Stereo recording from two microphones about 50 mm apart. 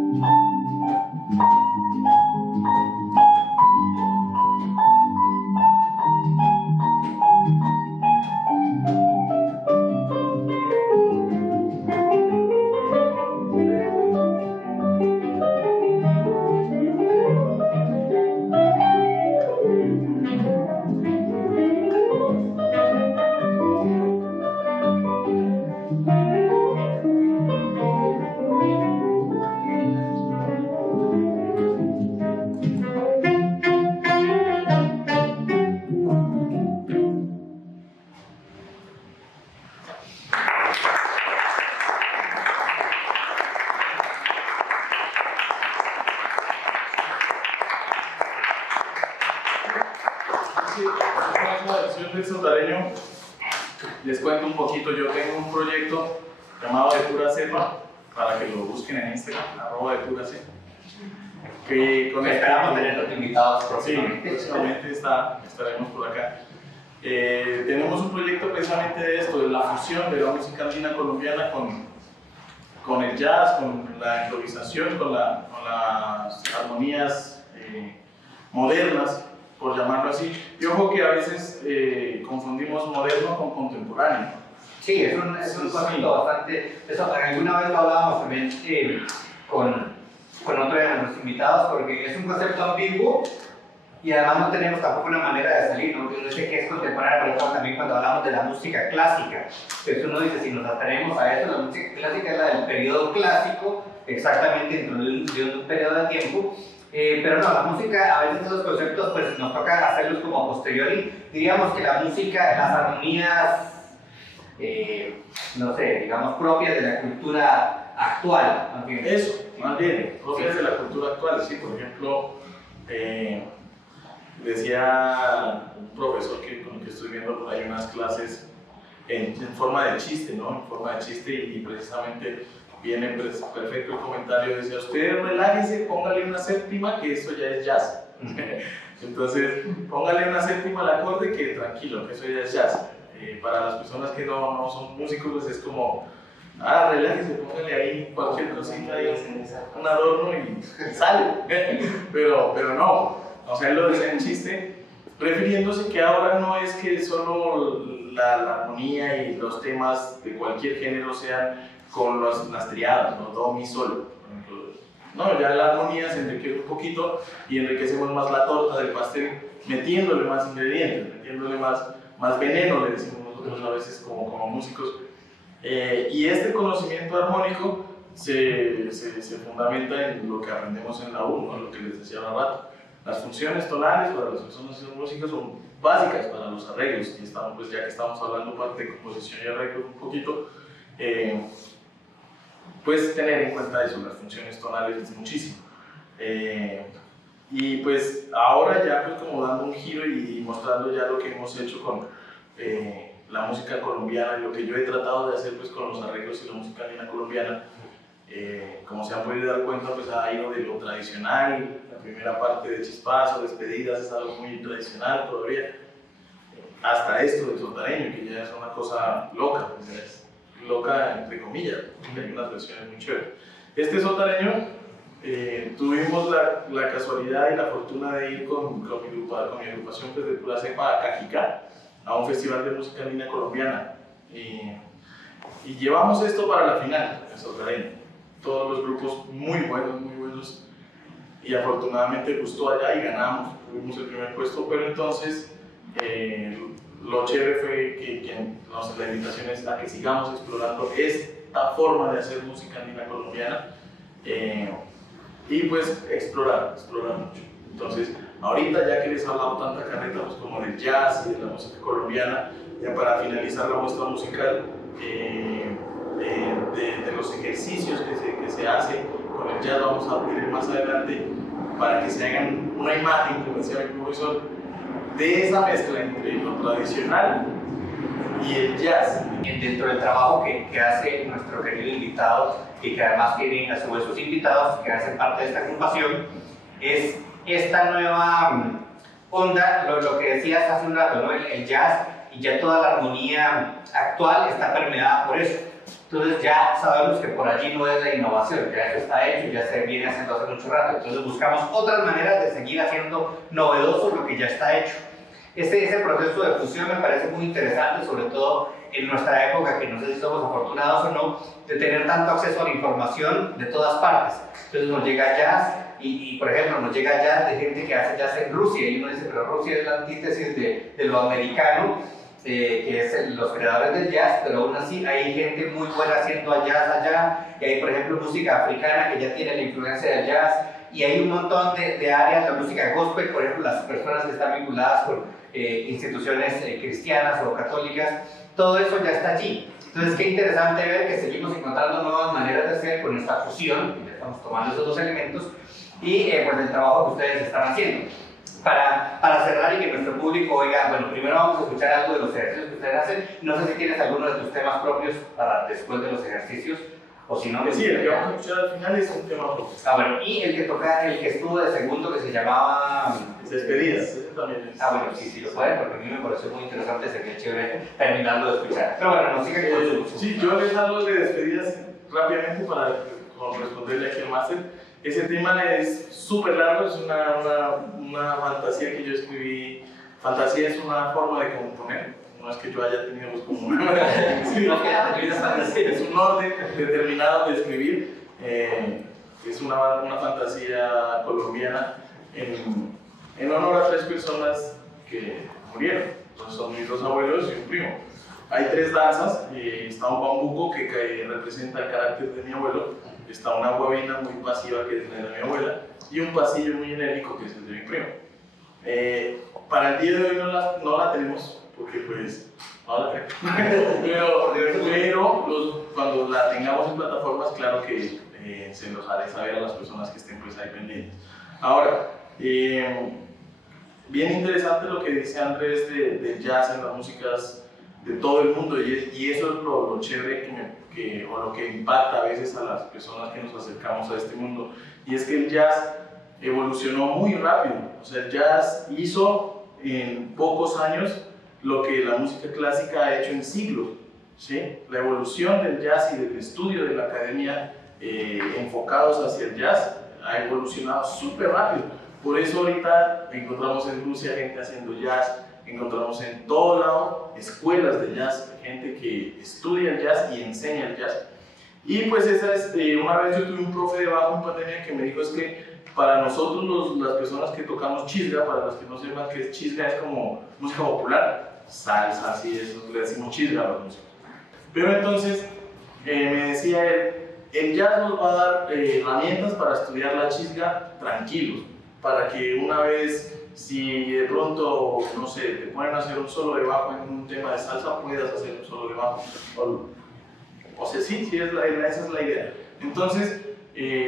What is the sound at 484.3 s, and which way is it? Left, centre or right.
A man's voice, centre.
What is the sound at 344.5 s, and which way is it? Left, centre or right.
A man's voice, centre.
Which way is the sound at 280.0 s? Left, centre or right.
Centre.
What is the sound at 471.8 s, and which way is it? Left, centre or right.
Speech, centre.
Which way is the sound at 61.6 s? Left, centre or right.
Centre.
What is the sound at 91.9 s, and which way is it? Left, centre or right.
A man's voice, left.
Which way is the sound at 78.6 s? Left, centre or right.
Centre.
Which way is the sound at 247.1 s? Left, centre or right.
Centre.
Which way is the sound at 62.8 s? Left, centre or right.
Centre.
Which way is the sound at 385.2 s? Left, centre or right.
Centre.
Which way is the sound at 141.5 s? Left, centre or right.
Centre.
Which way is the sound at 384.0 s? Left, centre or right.
Left.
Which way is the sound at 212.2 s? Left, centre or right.
Centre.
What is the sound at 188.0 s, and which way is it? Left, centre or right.
Speech, centre.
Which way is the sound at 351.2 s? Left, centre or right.
Centre.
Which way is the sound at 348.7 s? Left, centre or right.
Centre.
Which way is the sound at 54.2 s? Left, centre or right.
Centre.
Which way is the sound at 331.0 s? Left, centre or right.
Centre.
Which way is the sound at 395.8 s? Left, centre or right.
Centre.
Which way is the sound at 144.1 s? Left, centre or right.
Centre.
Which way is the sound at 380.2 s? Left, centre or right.
Centre.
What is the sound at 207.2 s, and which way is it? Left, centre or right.
A man's voice, centre.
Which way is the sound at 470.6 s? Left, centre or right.
Centre.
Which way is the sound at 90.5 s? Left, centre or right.
Left.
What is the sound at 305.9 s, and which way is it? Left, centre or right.
A man's voice, centre.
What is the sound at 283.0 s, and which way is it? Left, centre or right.
A man's voice, centre.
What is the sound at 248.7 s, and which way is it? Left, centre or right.
A man's voice, centre.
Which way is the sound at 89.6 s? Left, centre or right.
Centre.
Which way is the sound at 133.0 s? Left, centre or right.
Centre.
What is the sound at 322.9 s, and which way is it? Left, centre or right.
A man's voice, centre.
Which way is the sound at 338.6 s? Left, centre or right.
Centre.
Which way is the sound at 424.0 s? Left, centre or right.
Centre.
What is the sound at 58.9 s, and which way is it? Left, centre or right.
Speech, centre.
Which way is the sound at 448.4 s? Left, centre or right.
Centre.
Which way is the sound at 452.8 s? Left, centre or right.
Centre.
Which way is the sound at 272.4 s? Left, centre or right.
Centre.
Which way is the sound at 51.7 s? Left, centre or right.
Centre.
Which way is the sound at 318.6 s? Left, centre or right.
Right.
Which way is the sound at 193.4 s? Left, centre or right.
Centre.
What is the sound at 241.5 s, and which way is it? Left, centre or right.
A man's voice, centre.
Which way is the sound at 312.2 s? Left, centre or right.
Centre.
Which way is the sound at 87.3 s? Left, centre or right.
Centre.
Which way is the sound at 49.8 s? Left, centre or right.
Right.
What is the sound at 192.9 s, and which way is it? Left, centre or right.
A man's voice, centre.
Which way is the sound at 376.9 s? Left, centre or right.
Centre.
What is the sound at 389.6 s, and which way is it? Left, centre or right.
A man's voice, centre.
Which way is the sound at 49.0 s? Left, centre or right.
Right.